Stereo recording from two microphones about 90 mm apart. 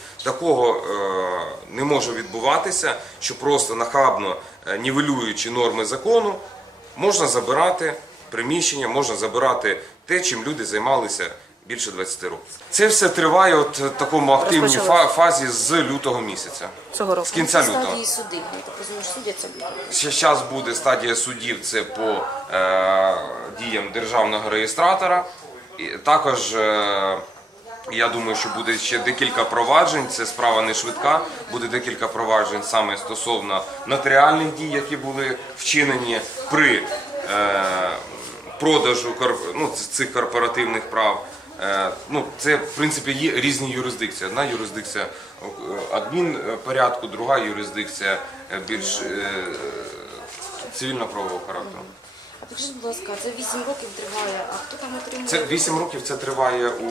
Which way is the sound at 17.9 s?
45° left (ahead or behind).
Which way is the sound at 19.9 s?
Centre (ahead or behind).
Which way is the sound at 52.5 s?
50° left (ahead or behind).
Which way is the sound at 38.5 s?
Centre (ahead or behind).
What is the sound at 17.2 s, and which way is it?
Speech, centre (ahead or behind).